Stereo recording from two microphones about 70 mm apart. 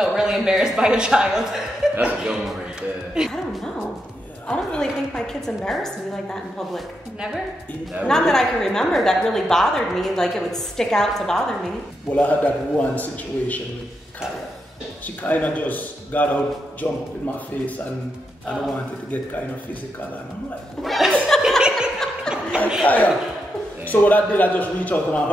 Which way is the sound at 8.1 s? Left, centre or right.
Centre.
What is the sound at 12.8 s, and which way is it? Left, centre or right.
A man's voice, left.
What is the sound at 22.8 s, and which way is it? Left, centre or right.
A man's voice, left.